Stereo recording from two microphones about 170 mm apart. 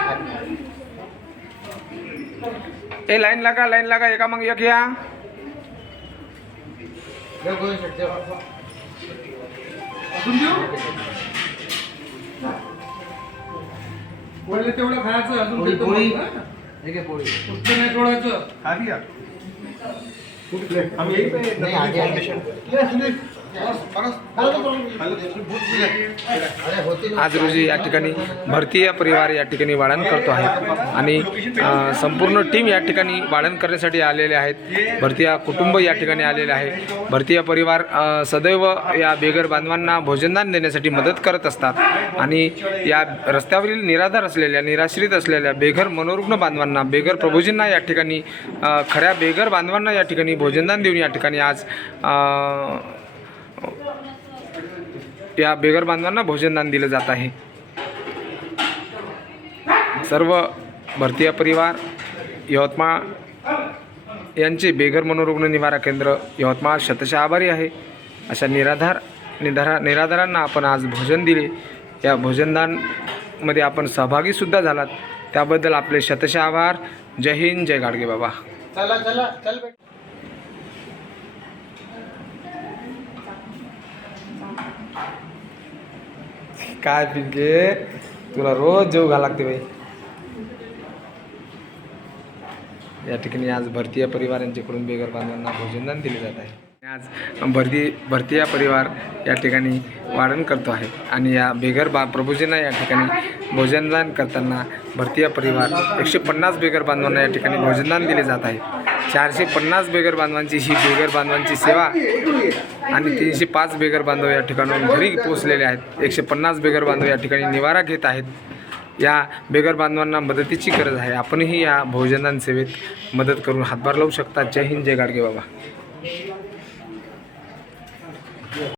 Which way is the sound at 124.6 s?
15° left (ahead or behind).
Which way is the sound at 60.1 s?
10° right (ahead or behind).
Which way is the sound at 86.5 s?
10° right (ahead or behind).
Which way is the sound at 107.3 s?
10° right (ahead or behind).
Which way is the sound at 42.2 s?
5° right (ahead or behind).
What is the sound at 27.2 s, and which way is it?
A man's voice, 5° left (ahead or behind).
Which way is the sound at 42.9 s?
10° right (ahead or behind).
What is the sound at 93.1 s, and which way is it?
Speech, 5° right (ahead or behind).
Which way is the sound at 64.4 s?
5° right (ahead or behind).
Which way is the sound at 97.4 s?
Centre (ahead or behind).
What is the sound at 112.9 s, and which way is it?
A man's voice, centre (ahead or behind).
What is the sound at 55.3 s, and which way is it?
A man's voice, 10° right (ahead or behind).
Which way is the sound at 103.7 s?
5° right (ahead or behind).